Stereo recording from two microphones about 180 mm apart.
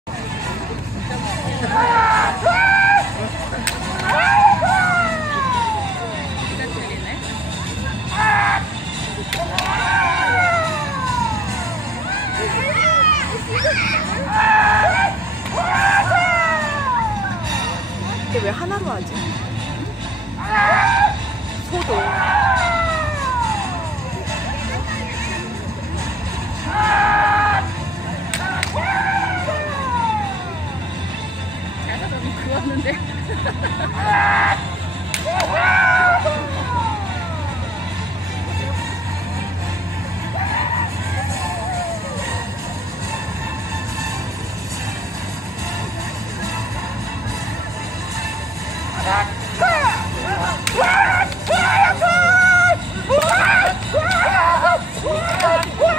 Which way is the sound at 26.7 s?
15° right (ahead or behind).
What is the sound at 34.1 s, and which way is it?
Speech, 5° left (ahead or behind).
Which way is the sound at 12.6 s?
45° left (ahead or behind).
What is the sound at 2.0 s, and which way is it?
Music, 15° right (ahead or behind).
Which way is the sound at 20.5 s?
5° left (ahead or behind).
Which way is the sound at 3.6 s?
5° left (ahead or behind).